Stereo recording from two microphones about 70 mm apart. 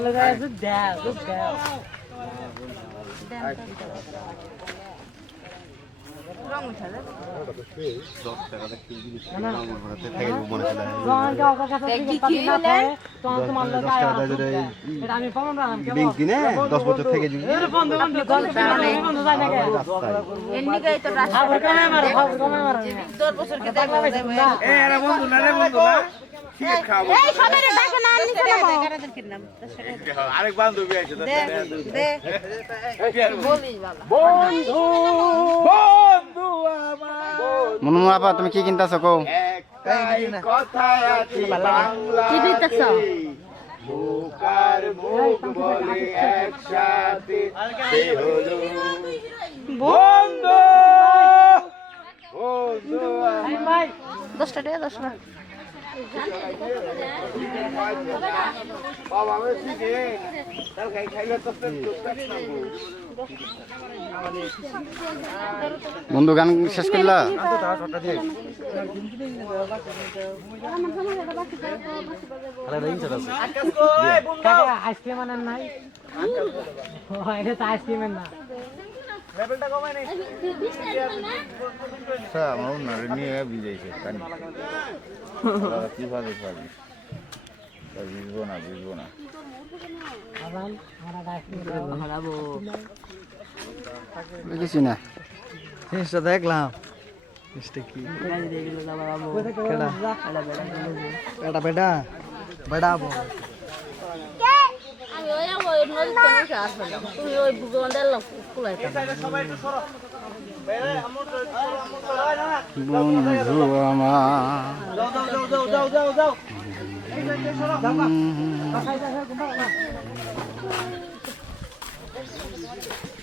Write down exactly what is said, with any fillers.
দশ বছর থেকে আরেক বান্ধবী আছে মনু আপা তুমি কি কিনতেছো কো দশটা টাকা দশটা বাবা বন্ধু গান শেষ করলা আইসক্রিম আনার নাই আইসক্রিমের না নিয়ে ভিজাইছে কি ভাবে পাবি ভিজবো না ভিজবো না বুঝেছি না দেখলাম বেটা বেটা বন্ধু আমার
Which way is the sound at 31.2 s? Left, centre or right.
Centre.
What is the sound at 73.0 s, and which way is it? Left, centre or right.
Speech, left.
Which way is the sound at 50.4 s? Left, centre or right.
Left.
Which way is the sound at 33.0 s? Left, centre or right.
Left.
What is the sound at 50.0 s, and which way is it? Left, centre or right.
Speech, left.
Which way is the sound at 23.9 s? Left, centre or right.
Left.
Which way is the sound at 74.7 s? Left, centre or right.
Centre.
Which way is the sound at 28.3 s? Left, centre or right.
Centre.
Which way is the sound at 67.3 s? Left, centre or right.
Left.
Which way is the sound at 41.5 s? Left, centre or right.
Centre.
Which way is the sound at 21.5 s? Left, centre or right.
Left.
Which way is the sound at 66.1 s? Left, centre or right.
Centre.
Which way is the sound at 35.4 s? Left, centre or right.
Left.